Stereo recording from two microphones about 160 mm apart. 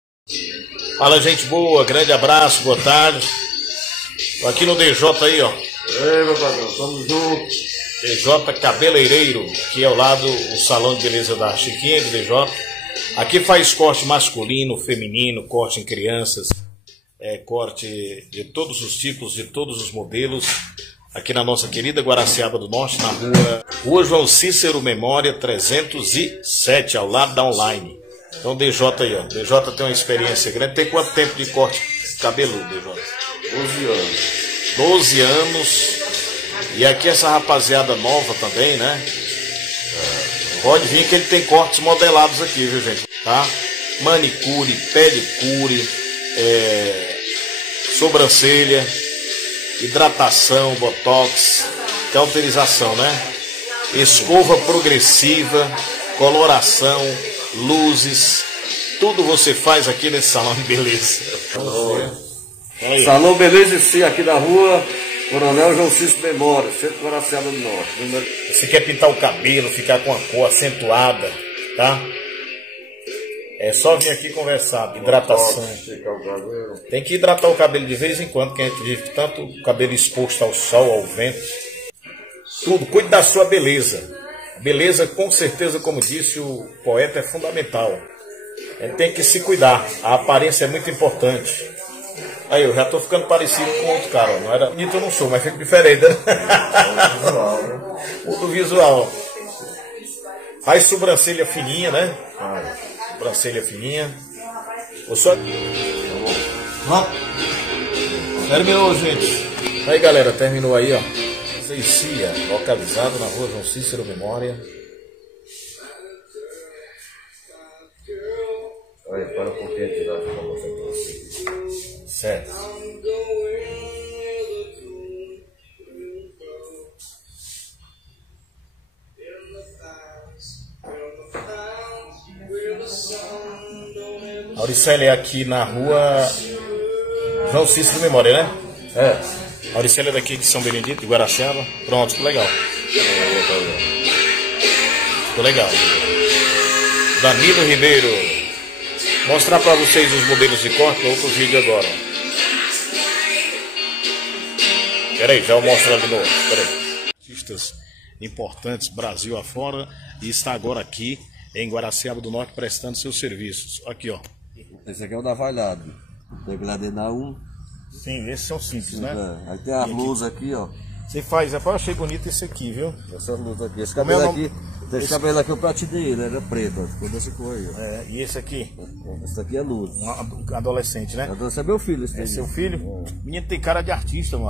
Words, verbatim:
Fala, gente boa, grande abraço, boa tarde. Tô aqui no D J aí, ó. Ei, meu padrão, tamo junto. D J Cabeleireiro, que é ao lado o salão de beleza da Chiquinha do D J. Aqui faz corte masculino, feminino, corte em crianças, é, corte de todos os tipos, de todos os modelos. Aqui na nossa querida Guaraciaba do Norte, na rua, rua João Cícero Memória trezentos e sete, ao lado da Online. Então D J aí, ó. D J tem uma experiência grande. Tem quanto tempo de corte cabeludo, D J? doze anos. doze anos. E aqui essa rapaziada nova também, né? É, pode vir que ele tem cortes modelados aqui, viu, gente? Tá? Manicure, pedicure, é, sobrancelha, hidratação, botox, cauterização, né? Escova progressiva, coloração, luzes, tudo você faz aqui nesse salão de beleza. É salão Beleza e Si, aqui da rua Coronel João Cícero Memória, centro de Guaraciaba do Norte. Você quer pintar o cabelo, ficar com a cor acentuada, tá? É só vir aqui conversar. Hidratação. Tem que hidratar o cabelo de vez em quando, que a gente vive tanto o cabelo exposto ao sol, ao vento. Tudo, cuide da sua beleza. Beleza, com certeza, como disse o poeta, é fundamental. A gente tem que se cuidar. A aparência é muito importante. Aí, eu já tô ficando parecido com outro cara. Não era bonito, eu não sou, mas fico diferente, né? O do visual. Faz sobrancelha fininha, né? Sobrancelha fininha. Ou só... Ó. Terminou, gente. Aí, galera, terminou aí, ó. Ceicia, localizado na rua João Cícero Memória. Olha, para um pouquinho aqui, dá pra mostrar pra você. Certo. Auricélia é aqui na rua João Cícero Memória, né? É. Auricélia é daqui de São Benedito, de Guaraciaba. Pronto, ficou legal. Ficou legal. Danilo Ribeiro. Mostrar para vocês os modelos de corte, outro vídeo agora. Peraí, já vou mostrar de novo. Peraí. Artistas importantes Brasil afora e está agora aqui em Guaraciaba do Norte prestando seus serviços. Aqui, ó. Esse aqui é o da Valhado. Teclado é da um. Sim, esses são simples, sim, né? É. Aí tem a luz aqui, ó. Você faz, eu achei bonito esse aqui, viu? Essa luz aqui. Esse cabelo aqui, esse, esse cabelo aqui eu pratinei ele, era preto, ficou dessa cor aí, ó. É, e esse aqui? Esse aqui é luz. Um adolescente, né? Esse é meu filho, esse é seu filho? É. Menino tem cara de artista, mano.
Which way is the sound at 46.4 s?
20° right (ahead or behind).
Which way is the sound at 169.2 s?
40° left (ahead or behind).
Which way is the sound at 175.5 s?
40° left (ahead or behind).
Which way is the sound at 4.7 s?
5° right (ahead or behind).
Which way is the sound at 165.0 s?
65° left (ahead or behind).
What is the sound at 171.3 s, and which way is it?
Speech, centre (ahead or behind).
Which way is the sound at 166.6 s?
55° left (ahead or behind).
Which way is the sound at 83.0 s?
10° right (ahead or behind).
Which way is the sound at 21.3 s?
5° right (ahead or behind).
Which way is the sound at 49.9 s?
15° right (ahead or behind).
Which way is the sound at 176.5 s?
55° left (ahead or behind).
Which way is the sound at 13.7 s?
5° right (ahead or behind).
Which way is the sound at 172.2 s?
25° right (ahead or behind).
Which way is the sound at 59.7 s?
15° right (ahead or behind).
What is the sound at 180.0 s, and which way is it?
Speech, 25° right (ahead or behind).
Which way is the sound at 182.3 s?
15° right (ahead or behind).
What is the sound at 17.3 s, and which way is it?
Speech, 5° right (ahead or behind).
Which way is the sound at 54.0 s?
20° right (ahead or behind).